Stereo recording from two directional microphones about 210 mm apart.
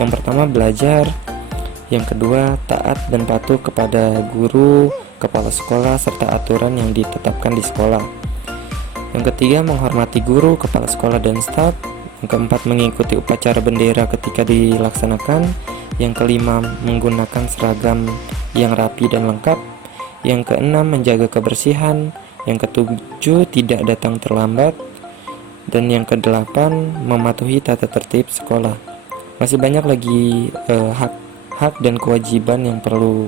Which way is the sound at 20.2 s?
35° right (ahead or behind).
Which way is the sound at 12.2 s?
30° right (ahead or behind).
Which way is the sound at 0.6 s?
35° right (ahead or behind).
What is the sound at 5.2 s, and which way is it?
Speech, 35° right (ahead or behind).